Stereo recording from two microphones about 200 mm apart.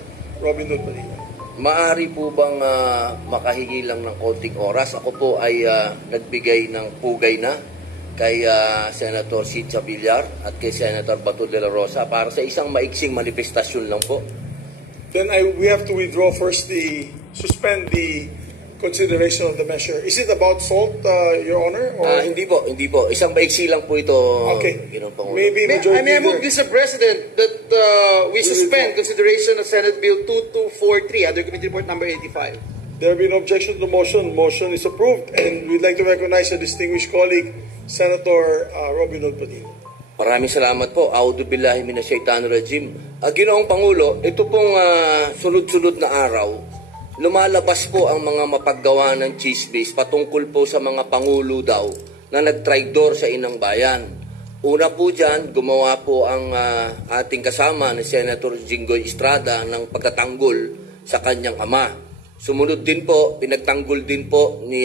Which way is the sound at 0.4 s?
50° right (ahead or behind).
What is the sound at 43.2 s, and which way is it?
Speech, 50° right (ahead or behind).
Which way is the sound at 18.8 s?
55° right (ahead or behind).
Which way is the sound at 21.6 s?
50° right (ahead or behind).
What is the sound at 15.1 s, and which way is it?
A man's voice, 50° right (ahead or behind).